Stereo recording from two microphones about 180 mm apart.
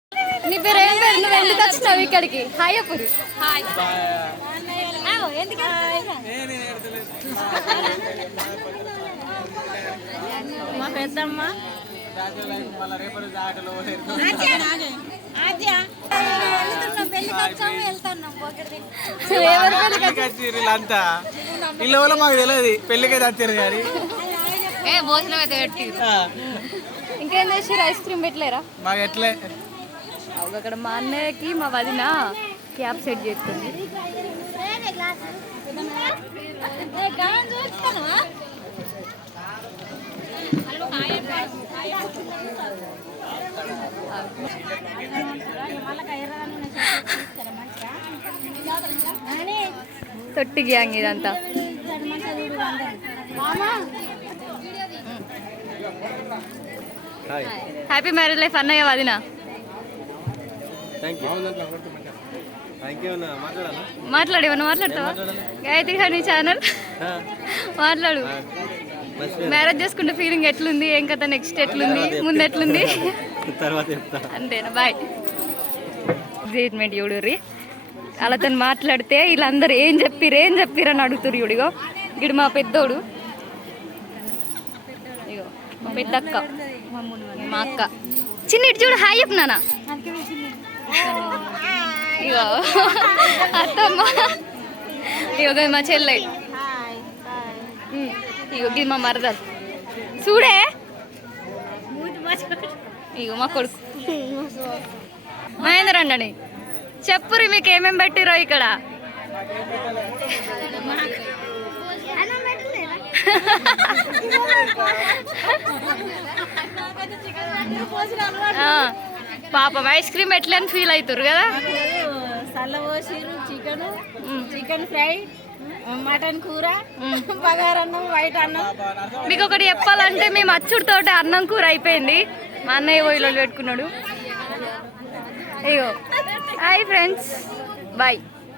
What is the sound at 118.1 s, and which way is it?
A woman's voice, 10° right (ahead or behind).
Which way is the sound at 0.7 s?
25° right (ahead or behind).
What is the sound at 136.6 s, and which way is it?
A woman's voice, 15° right (ahead or behind).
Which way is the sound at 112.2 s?
45° left (ahead or behind).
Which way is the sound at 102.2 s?
40° left (ahead or behind).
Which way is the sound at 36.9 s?
25° left (ahead or behind).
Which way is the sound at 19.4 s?
10° right (ahead or behind).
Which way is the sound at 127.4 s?
25° right (ahead or behind).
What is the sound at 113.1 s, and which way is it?
A woman's voice, 10° right (ahead or behind).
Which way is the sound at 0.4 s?
5° right (ahead or behind).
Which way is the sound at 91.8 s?
Centre (ahead or behind).